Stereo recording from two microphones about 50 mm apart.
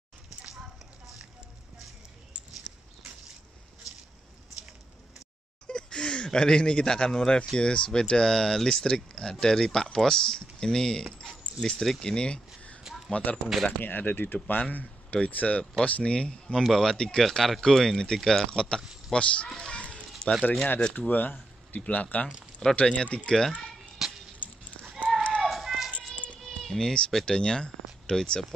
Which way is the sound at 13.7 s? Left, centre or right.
Left.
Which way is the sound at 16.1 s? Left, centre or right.
Centre.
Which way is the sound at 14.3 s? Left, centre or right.
Left.